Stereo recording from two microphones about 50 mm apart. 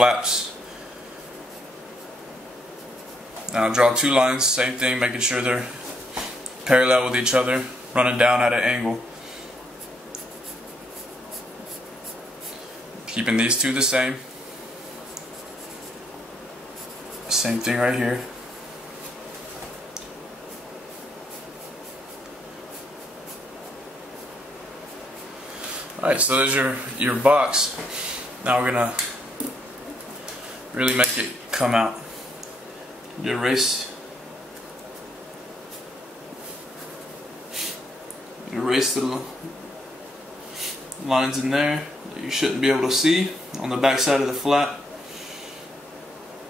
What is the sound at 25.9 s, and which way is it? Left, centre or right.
Speech, right.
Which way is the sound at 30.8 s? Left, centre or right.
Right.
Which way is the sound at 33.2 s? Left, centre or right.
Centre.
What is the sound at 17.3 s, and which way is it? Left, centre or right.
Speech, centre.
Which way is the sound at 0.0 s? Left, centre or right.
Centre.